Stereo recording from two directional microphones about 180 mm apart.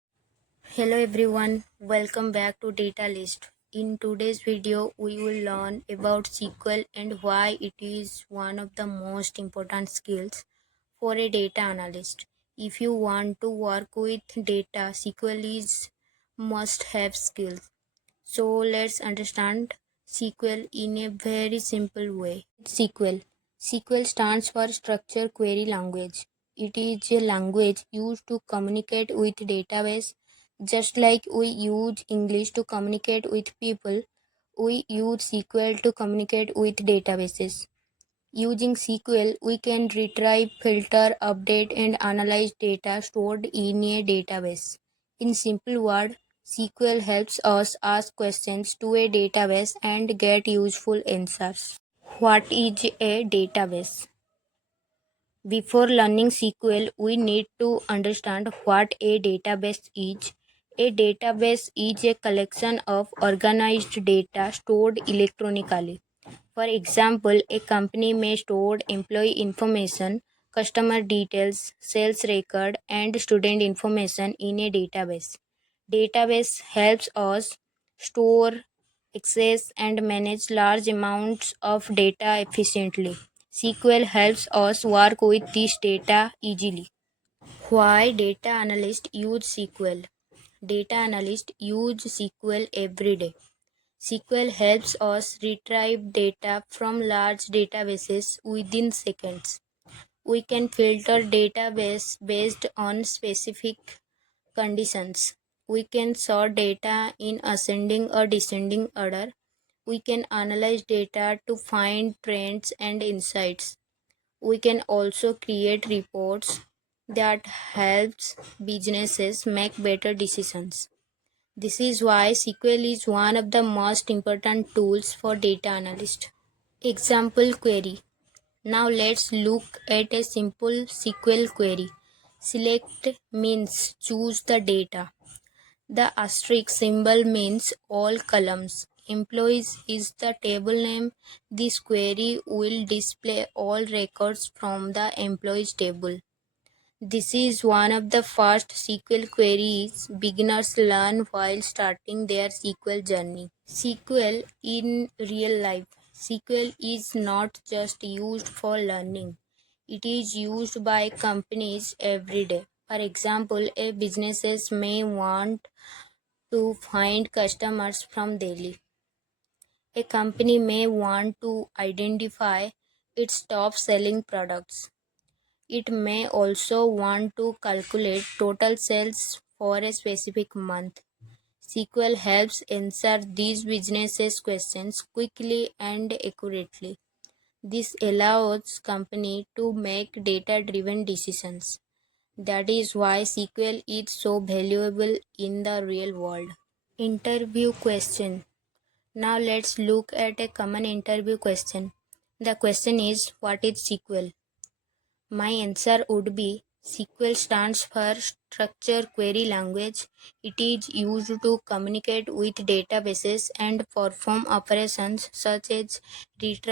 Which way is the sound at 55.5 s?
10° right (ahead or behind).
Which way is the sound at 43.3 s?
20° right (ahead or behind).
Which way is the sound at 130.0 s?
30° right (ahead or behind).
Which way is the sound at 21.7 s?
35° right (ahead or behind).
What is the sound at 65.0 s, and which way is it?
A woman's voice, 5° right (ahead or behind).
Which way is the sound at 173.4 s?
35° right (ahead or behind).